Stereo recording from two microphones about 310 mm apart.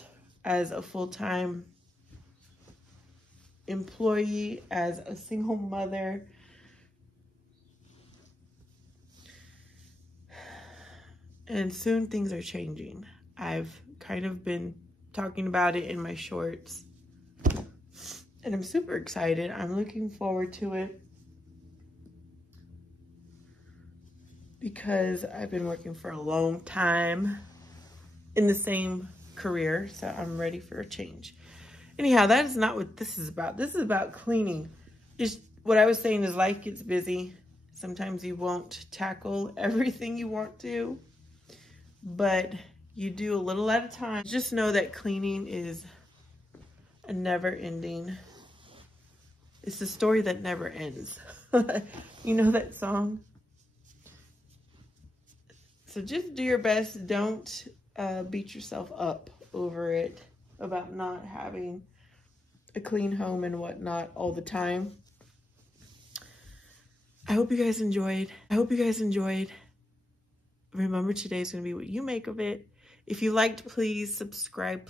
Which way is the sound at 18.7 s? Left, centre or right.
Centre.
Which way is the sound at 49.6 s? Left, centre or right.
Centre.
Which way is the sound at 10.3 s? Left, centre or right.
Centre.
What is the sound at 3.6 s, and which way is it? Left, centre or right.
A woman's voice, centre.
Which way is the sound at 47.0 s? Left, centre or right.
Centre.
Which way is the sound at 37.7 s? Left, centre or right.
Centre.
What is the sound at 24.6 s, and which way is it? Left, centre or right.
Speech, centre.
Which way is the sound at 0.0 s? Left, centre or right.
Centre.